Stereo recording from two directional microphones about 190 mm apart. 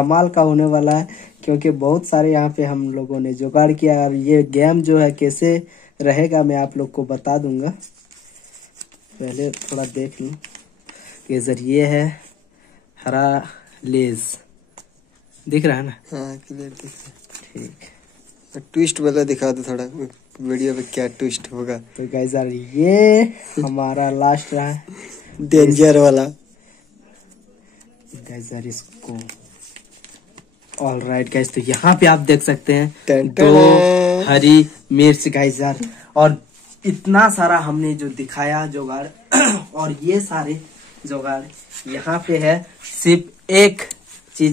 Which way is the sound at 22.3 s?
45° left (ahead or behind).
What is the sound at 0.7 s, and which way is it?
Speech, 45° left (ahead or behind).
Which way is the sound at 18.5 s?
5° right (ahead or behind).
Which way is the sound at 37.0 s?
5° right (ahead or behind).